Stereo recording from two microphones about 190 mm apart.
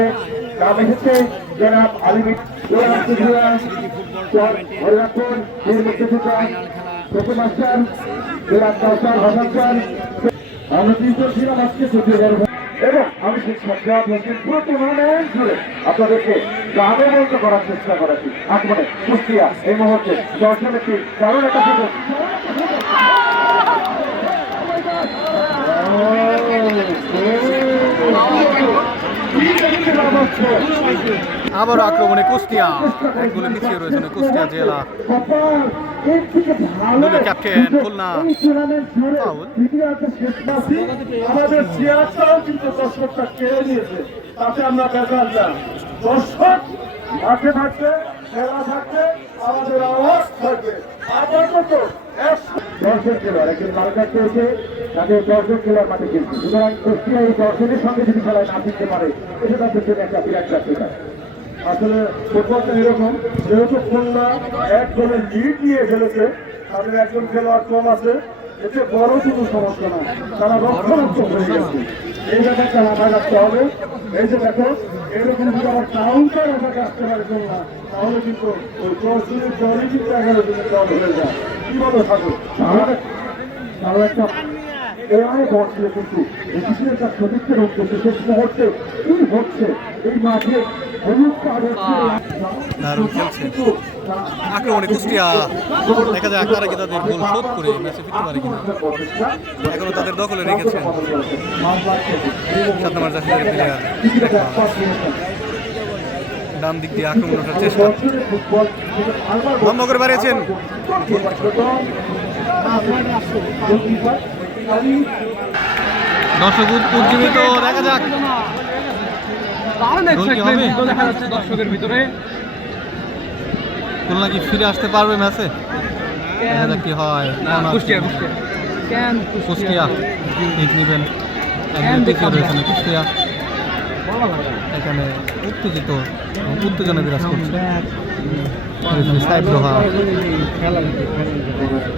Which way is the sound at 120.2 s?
5° right (ahead or behind).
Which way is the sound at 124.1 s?
5° right (ahead or behind).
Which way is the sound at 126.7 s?
5° right (ahead or behind).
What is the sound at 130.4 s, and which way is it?
Speech, 35° right (ahead or behind).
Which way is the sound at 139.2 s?
10° right (ahead or behind).